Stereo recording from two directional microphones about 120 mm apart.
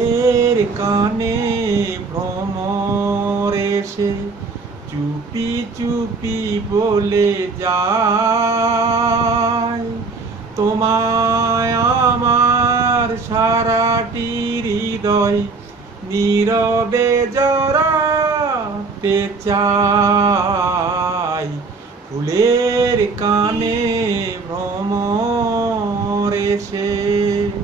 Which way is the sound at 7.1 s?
25° right (ahead or behind).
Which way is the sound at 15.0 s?
25° right (ahead or behind).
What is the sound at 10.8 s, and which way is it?
Mantra, 25° right (ahead or behind).